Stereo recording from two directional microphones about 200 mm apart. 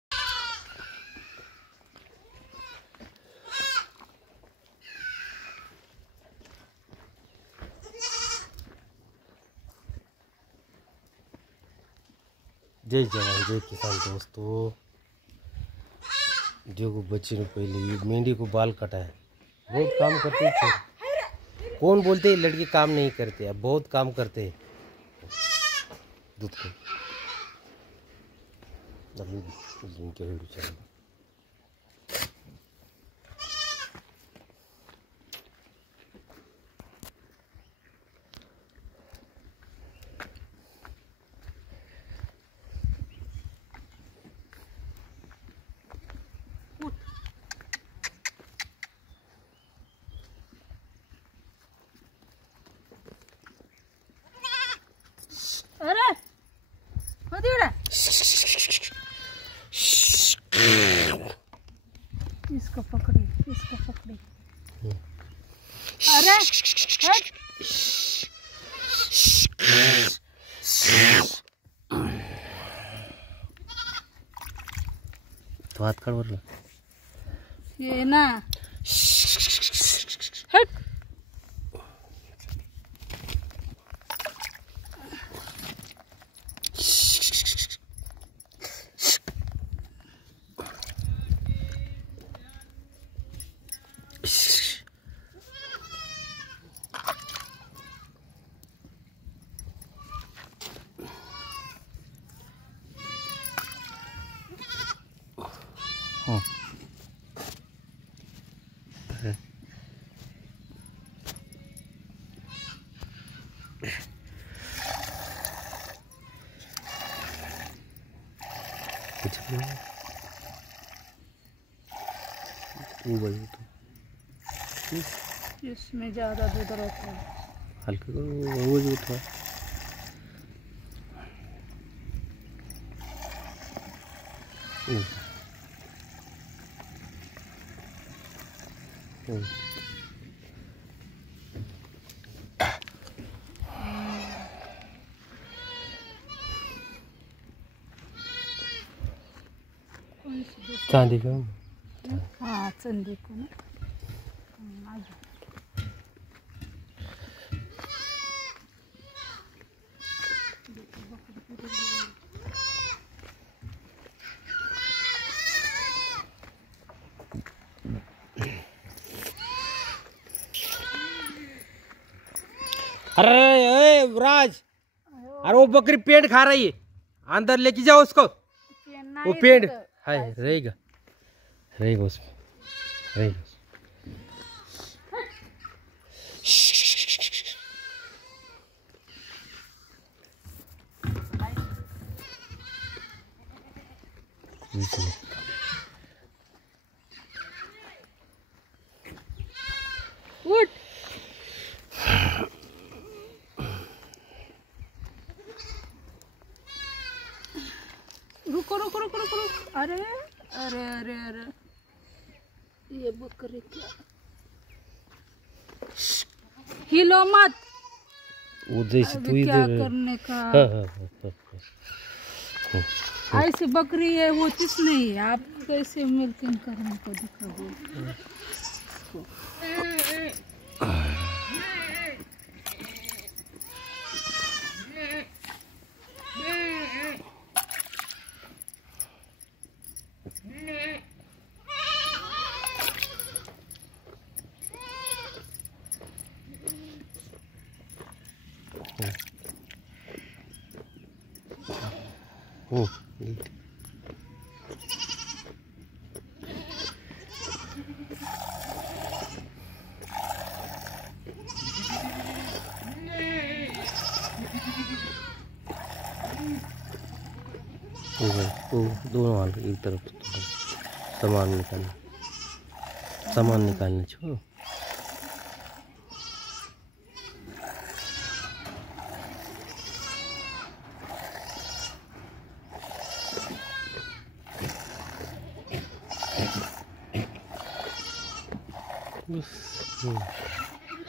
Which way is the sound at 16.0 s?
60° left (ahead or behind).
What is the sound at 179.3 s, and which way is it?
A man's voice, 15° right (ahead or behind).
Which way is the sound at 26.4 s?
15° right (ahead or behind).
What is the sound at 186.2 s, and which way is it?
Owl, 30° right (ahead or behind).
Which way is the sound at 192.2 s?
55° left (ahead or behind).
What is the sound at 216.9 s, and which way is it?
Speech, 20° right (ahead or behind).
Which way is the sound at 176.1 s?
15° right (ahead or behind).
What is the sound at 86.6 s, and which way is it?
Writing, 25° right (ahead or behind).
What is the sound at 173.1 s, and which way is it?
A man's voice, 30° right (ahead or behind).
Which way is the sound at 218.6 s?
40° right (ahead or behind).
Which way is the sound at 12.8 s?
15° right (ahead or behind).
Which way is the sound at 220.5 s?
45° right (ahead or behind).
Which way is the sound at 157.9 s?
45° right (ahead or behind).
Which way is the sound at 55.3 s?
15° right (ahead or behind).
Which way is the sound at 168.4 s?
35° right (ahead or behind).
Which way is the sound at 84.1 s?
10° left (ahead or behind).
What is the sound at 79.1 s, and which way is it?
Sanding, 5° right (ahead or behind).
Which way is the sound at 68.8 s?
35° right (ahead or behind).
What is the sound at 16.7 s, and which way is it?
A child's voice, 25° right (ahead or behind).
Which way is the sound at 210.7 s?
5° right (ahead or behind).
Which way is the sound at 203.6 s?
40° right (ahead or behind).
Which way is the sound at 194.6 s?
35° left (ahead or behind).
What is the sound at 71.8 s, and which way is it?
Grunt, 20° right (ahead or behind).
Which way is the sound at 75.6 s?
10° right (ahead or behind).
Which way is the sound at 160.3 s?
40° right (ahead or behind).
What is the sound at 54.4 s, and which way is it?
Goat, 40° left (ahead or behind).